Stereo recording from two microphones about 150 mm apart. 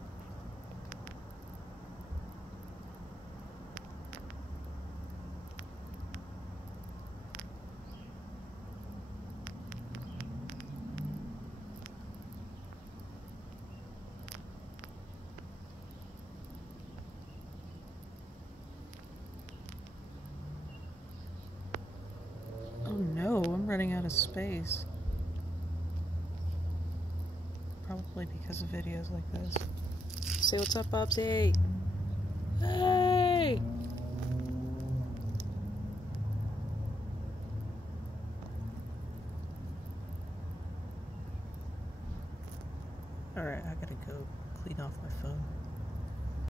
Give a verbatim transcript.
Running out of space. Probably because of videos like this. Say what's up, Bobsy. Hey! Alright, I gotta go clean off my phone.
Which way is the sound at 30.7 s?
30° left (ahead or behind).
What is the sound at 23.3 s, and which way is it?
Speech, 15° left (ahead or behind).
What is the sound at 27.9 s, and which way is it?
A woman's voice, 15° left (ahead or behind).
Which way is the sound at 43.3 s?
15° left (ahead or behind).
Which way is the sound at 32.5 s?
35° left (ahead or behind).